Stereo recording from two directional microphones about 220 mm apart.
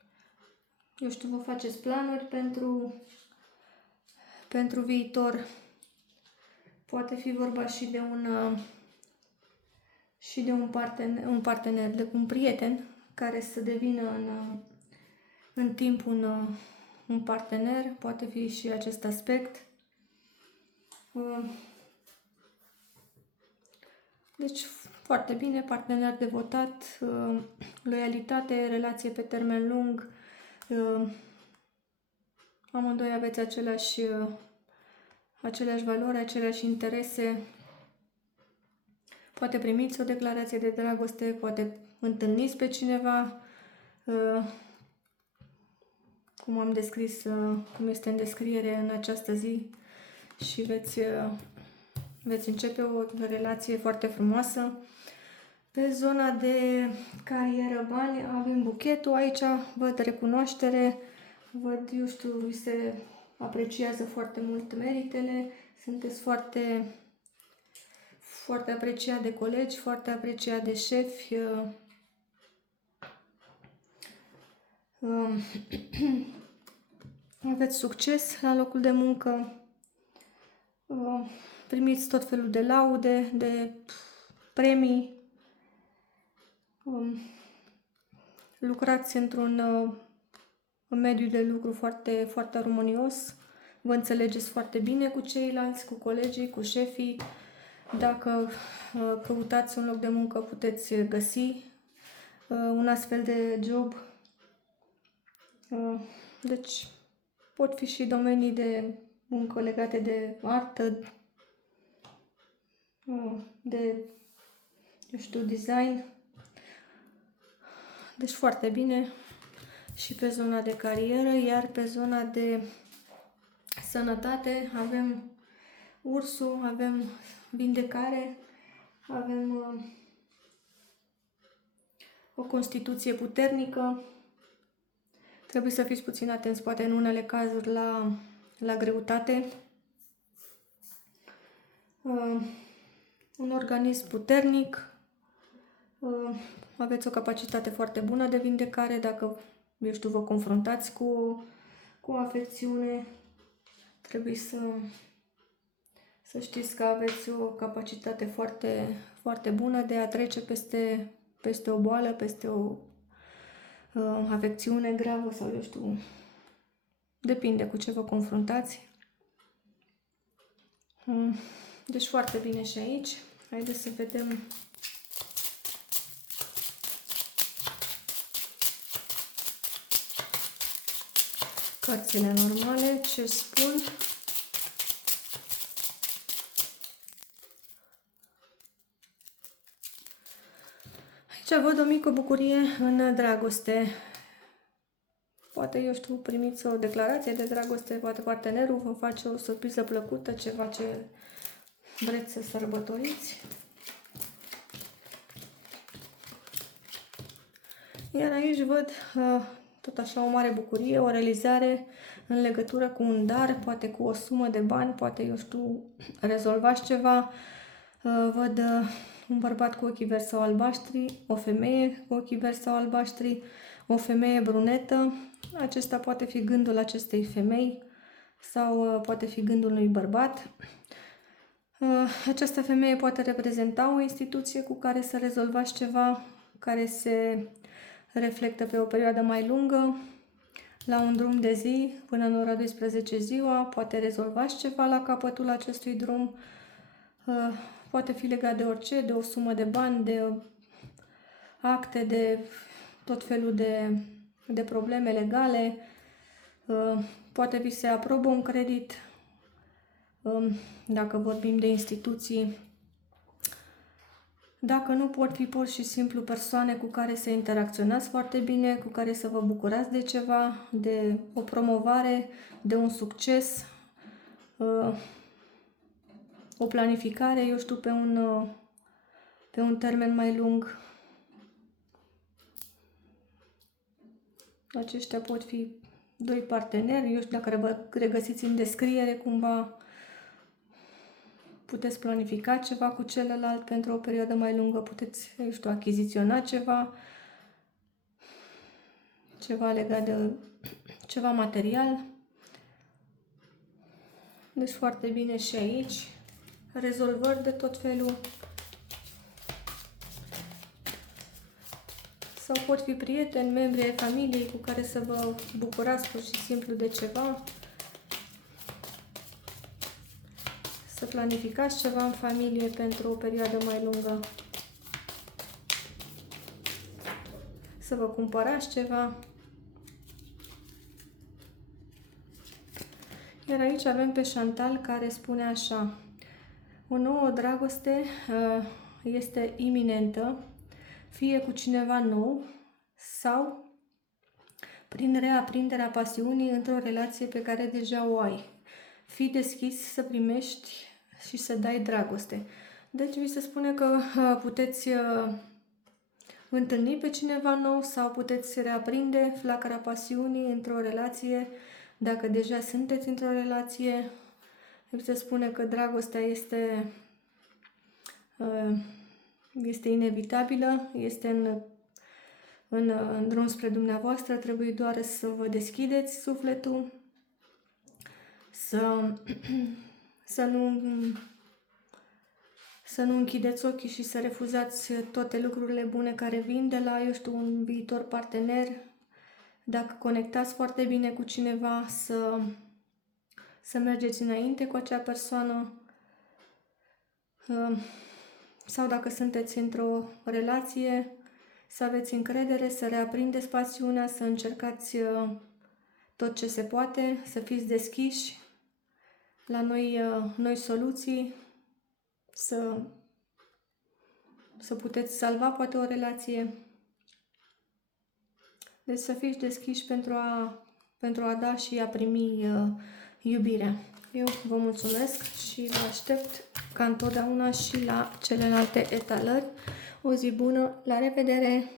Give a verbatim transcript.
Eu știu, vă faceți planuri pentru, pentru viitor. Poate fi vorba și de un, și de un partener, un partener, de un prieten care să devină în, în timp un, un partener. Poate fi și acest aspect. Deci, foarte bine, partener devotat, loialitate, relație pe termen lung. Amândoi aveți aceleași, aceleași valori, aceleași interese. Poate primiți o declarație de dragoste, poate întâlniți pe cineva, cum am descris, cum este în descriere în această zi, și veți, veți începe o relație foarte frumoasă. Pe zona de carieră, bani, avem buchetul. Aici văd recunoaștere, văd, eu știu, vi se apreciază foarte mult meritele, sunteți foarte, foarte apreciat de colegi, foarte apreciat de șefi. Aveți succes la locul de muncă, primiți tot felul de laude, de premii, lucrați într-un un mediu de lucru foarte, foarte armonios, vă înțelegeți foarte bine cu ceilalți, cu colegii, cu șefii. Dacă căutați un loc de muncă, puteți găsi un astfel de job. Deci pot fi și domenii de muncă legate de artă, de, eu știu, design. Deci foarte bine și pe zona de carieră, iar pe zona de sănătate avem ursul, avem vindecare, avem uh, o constituție puternică. Trebuie să fiți puțin atenți, poate în unele cazuri, la, la greutate. Uh, un organism puternic. Uh, aveți o capacitate foarte bună de vindecare dacă, eu știu, vă confruntați cu, cu o afecțiune. Trebuie să, să știți că aveți o capacitate foarte, foarte bună de a trece peste, peste o boală, peste o uh, afecțiune gravă sau, eu știu, depinde cu ce vă confruntați. Uh, deci foarte bine și aici. Haideți să vedem cărțile normale, ce spun. Aici văd o mică bucurie în dragoste. Poate, eu știu, primiți o declarație de dragoste, poate partenerul vă face o surpriză plăcută, ceva ce vreți să sărbătoriți. Iar aici văd uh, tot așa o mare bucurie, o realizare în legătură cu un dar, poate cu o sumă de bani, poate, eu știu, rezolvați ceva. Văd un bărbat cu ochii verzi sau albaștri, o femeie cu ochii verzi sau albaștri, o femeie brunetă. Acesta poate fi gândul acestei femei. sau poate fi gândul unui bărbat. Această femeie poate reprezenta o instituție cu care să rezolvați ceva care se reflectă pe o perioadă mai lungă, la un drum de zi până în ora douăsprezece ziua, poate rezolvați ceva la capătul acestui drum, poate fi legat de orice, de o sumă de bani, de acte, de tot felul de, de probleme legale, poate vi se aprobă un credit, dacă vorbim de instituții. Dacă nu, pot fi pur și simplu persoane cu care să interacționați foarte bine, cu care să vă bucurați de ceva, de o promovare, de un succes, o planificare, eu știu, pe un, pe un termen mai lung. Aceștia pot fi doi parteneri, eu știu, dacă vă regăsiți în descriere, cumva puteți planifica ceva cu celălalt pentru o perioadă mai lungă, puteți, eu știu, achiziționa ceva, ceva legat de ceva material. Deci foarte bine și aici. Rezolvări de tot felul. Sau pot fi prieteni, membri ai familiei cu care să vă bucurați pur și simplu de ceva. Să planificați ceva în familie pentru o perioadă mai lungă. Să vă cumpărați ceva. Iar aici avem pe Chantal, care spune așa: o nouă dragoste este iminentă, fie cu cineva nou sau prin reaprinderea pasiunii într-o relație pe care deja o ai. Fii deschis să primești și să dai dragoste. Deci vi se spune că puteți întâlni pe cineva nou sau puteți reaprinde flacăra pasiunii într-o relație. Dacă deja sunteți într-o relație, vi se spune că dragostea este, este inevitabilă, este în, în, în drum spre dumneavoastră. Trebuie doar să vă deschideți sufletul, să, să, nu, să nu închideți ochii și să refuzați toate lucrurile bune care vin de la, eu știu, un viitor partener. Dacă conectați foarte bine cu cineva, să, să mergeți înainte cu acea persoană. Sau dacă sunteți într-o relație, să aveți încredere, să reaprindeți pasiunea, să încercați tot ce se poate, să fiți deschiși la noi, noi soluții, să, să puteți salva poate o relație. Deci să fiți deschiși pentru a, pentru a da și a primi uh, iubirea. Eu vă mulțumesc și vă aștept ca întotdeauna și la celelalte etalări. O zi bună, la revedere!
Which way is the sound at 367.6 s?
50° left (ahead or behind).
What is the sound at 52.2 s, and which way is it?
Speech, 50° left (ahead or behind).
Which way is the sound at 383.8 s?
50° left (ahead or behind).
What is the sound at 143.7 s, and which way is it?
Speech, 50° left (ahead or behind).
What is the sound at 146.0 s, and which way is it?
A woman's voice, 40° left (ahead or behind).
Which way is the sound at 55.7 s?
55° left (ahead or behind).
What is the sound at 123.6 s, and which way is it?
Speech, 55° left (ahead or behind).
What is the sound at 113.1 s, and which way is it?
Speech, 40° left (ahead or behind).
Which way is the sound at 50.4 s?
50° left (ahead or behind).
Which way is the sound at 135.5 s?
50° left (ahead or behind).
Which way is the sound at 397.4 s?
50° left (ahead or behind).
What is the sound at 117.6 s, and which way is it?
Speech, 50° left (ahead or behind).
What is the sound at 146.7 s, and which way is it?
Speech, 50° left (ahead or behind).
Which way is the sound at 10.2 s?
40° left (ahead or behind).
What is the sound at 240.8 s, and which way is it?
Speech, 50° left (ahead or behind).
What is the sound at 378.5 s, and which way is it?
Speech, 50° left (ahead or behind).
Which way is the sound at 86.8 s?
35° left (ahead or behind).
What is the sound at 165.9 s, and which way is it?
Speech, 50° left (ahead or behind).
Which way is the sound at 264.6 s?
50° left (ahead or behind).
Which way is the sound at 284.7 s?
45° left (ahead or behind).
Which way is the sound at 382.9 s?
55° left (ahead or behind).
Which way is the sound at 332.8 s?
35° left (ahead or behind).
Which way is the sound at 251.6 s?
50° left (ahead or behind).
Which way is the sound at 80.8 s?
35° left (ahead or behind).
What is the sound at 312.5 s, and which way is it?
A woman's voice, 50° left (ahead or behind).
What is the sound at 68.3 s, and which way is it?
Speech, 50° left (ahead or behind).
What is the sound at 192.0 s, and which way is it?
Speech, 50° left (ahead or behind).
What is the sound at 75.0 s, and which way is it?
A woman's voice, 45° left (ahead or behind).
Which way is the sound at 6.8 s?
50° left (ahead or behind).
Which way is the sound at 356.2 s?
50° left (ahead or behind).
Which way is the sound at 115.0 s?
45° left (ahead or behind).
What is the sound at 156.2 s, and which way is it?
Speech, 50° left (ahead or behind).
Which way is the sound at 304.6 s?
50° left (ahead or behind).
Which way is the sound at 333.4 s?
55° left (ahead or behind).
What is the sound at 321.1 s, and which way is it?
A woman's voice, 55° left (ahead or behind).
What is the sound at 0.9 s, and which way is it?
A woman's voice, 50° left (ahead or behind).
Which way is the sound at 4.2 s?
50° left (ahead or behind).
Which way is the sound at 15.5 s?
50° left (ahead or behind).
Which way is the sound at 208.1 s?
55° left (ahead or behind).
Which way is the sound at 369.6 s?
50° left (ahead or behind).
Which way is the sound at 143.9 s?
55° left (ahead or behind).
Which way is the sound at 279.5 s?
50° left (ahead or behind).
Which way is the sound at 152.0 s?
45° left (ahead or behind).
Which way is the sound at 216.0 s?
50° left (ahead or behind).